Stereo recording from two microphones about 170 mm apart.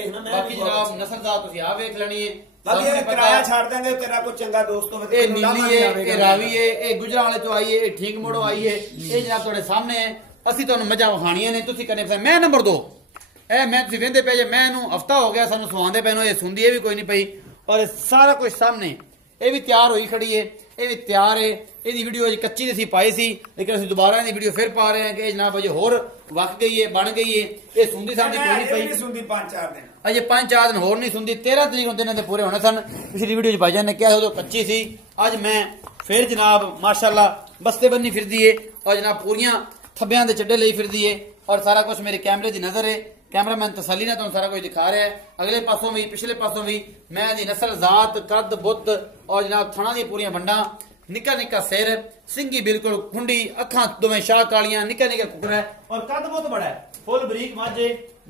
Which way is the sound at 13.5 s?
65° right (ahead or behind).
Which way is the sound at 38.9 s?
75° right (ahead or behind).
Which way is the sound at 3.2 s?
35° right (ahead or behind).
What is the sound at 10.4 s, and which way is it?
Speech, 65° right (ahead or behind).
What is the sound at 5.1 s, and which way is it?
A man's voice, 85° right.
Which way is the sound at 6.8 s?
25° right (ahead or behind).